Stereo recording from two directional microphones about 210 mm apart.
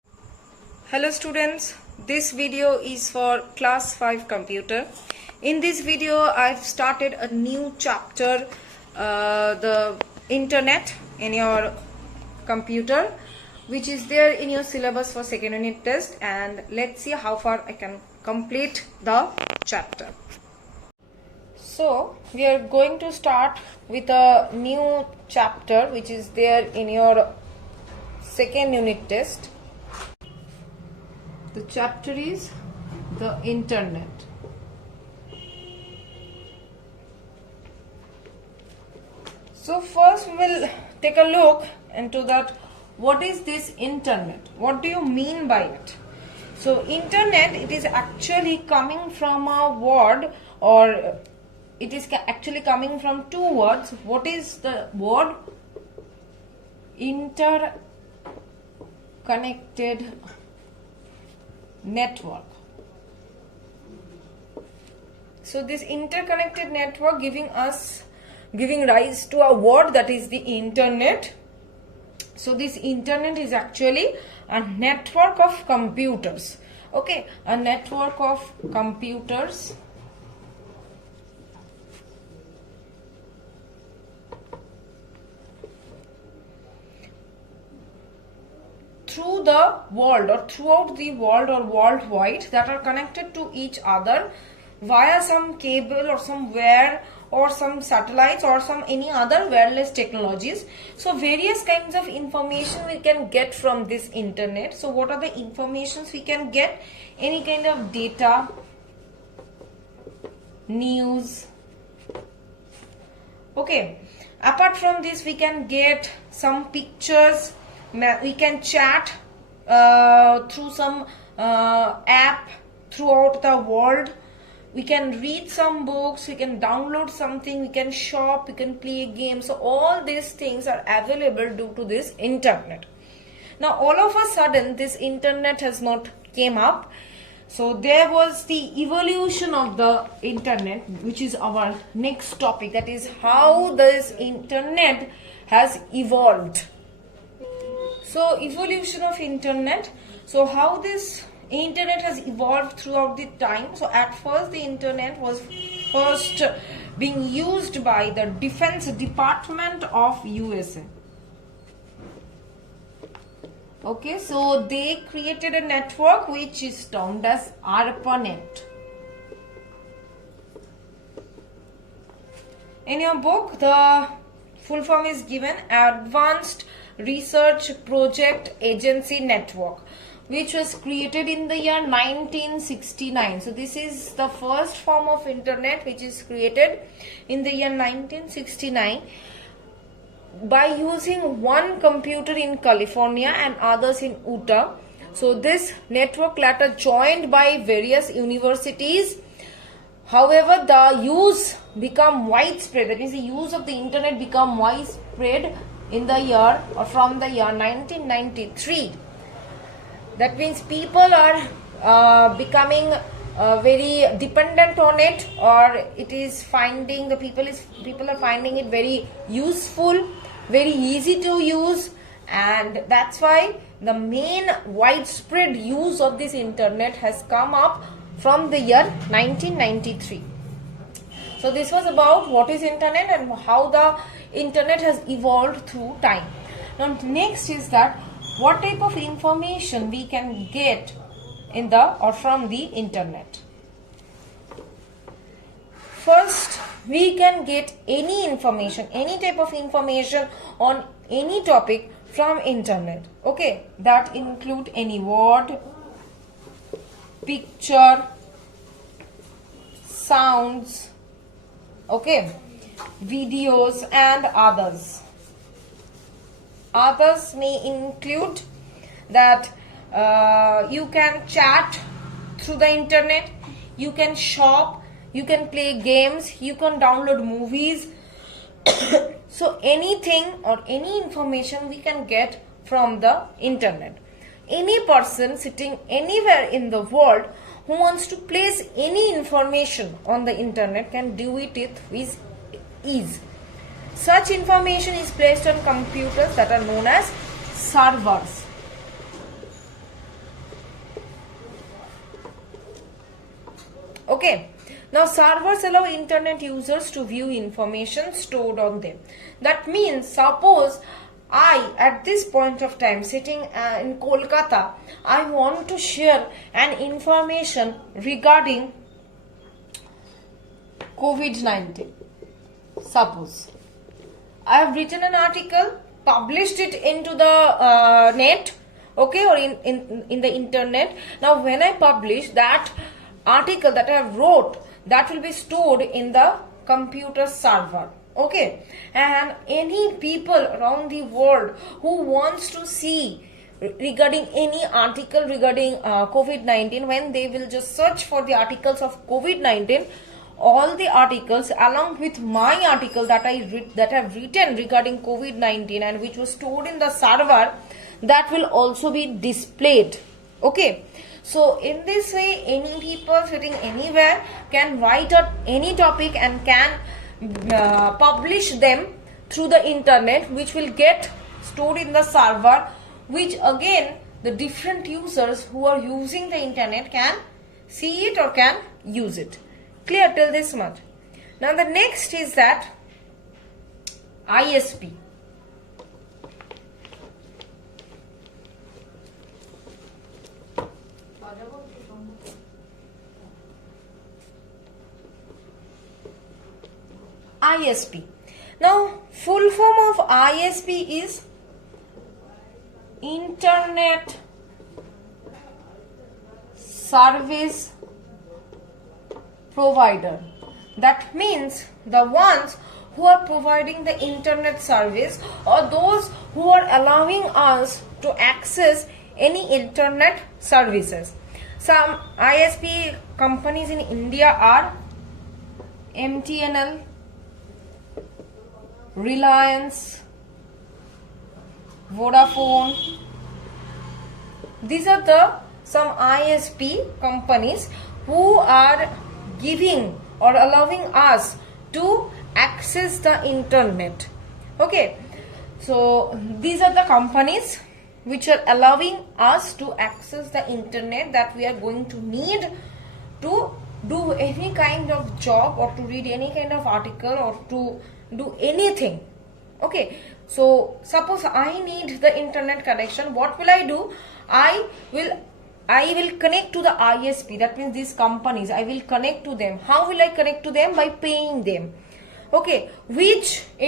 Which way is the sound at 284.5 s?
45° right (ahead or behind).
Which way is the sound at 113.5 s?
50° right (ahead or behind).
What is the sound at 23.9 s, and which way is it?
Speech, 40° right (ahead or behind).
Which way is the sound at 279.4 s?
40° right (ahead or behind).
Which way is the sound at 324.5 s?
40° right (ahead or behind).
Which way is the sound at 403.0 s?
35° right (ahead or behind).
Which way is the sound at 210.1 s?
50° right (ahead or behind).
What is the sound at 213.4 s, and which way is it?
A woman's voice, 50° right (ahead or behind).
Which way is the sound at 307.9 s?
45° right (ahead or behind).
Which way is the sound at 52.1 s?
40° right (ahead or behind).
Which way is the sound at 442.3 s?
50° right (ahead or behind).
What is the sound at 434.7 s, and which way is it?
A woman's voice, 45° right (ahead or behind).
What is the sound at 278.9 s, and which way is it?
Speech, 55° right (ahead or behind).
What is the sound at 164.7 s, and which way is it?
A woman's voice, 40° right (ahead or behind).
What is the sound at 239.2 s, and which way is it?
A woman's voice, 40° right (ahead or behind).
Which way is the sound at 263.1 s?
45° right (ahead or behind).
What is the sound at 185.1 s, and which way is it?
A woman's voice, 50° right (ahead or behind).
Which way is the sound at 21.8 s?
35° right (ahead or behind).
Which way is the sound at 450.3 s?
50° right (ahead or behind).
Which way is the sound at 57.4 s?
35° right (ahead or behind).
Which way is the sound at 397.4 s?
40° right (ahead or behind).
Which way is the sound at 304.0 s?
45° right (ahead or behind).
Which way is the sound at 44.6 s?
40° right (ahead or behind).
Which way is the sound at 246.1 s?
40° right (ahead or behind).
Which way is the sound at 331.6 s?
45° right (ahead or behind).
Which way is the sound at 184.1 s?
30° right (ahead or behind).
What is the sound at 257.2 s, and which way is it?
A woman's voice, 40° right (ahead or behind).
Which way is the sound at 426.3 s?
40° right (ahead or behind).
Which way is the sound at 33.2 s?
40° right (ahead or behind).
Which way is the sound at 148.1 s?
45° right (ahead or behind).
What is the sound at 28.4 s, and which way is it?
Speech, 40° right (ahead or behind).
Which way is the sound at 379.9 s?
45° right (ahead or behind).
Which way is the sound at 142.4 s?
40° right (ahead or behind).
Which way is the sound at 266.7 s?
45° right (ahead or behind).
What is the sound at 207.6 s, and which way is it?
A woman's voice, 45° right (ahead or behind).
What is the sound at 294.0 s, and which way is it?
A woman's voice, 45° right (ahead or behind).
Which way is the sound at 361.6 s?
50° right (ahead or behind).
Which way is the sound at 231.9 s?
45° right (ahead or behind).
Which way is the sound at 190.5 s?
40° right (ahead or behind).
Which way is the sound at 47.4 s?
45° right (ahead or behind).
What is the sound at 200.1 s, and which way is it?
A woman's voice, 50° right (ahead or behind).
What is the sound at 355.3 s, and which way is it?
A woman's voice, 45° right (ahead or behind).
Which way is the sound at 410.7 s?
40° right (ahead or behind).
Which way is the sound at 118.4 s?
50° right (ahead or behind).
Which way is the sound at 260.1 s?
40° right (ahead or behind).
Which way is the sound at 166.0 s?
45° right (ahead or behind).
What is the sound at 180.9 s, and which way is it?
Speech, 35° right (ahead or behind).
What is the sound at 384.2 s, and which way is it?
A woman's voice, 50° right (ahead or behind).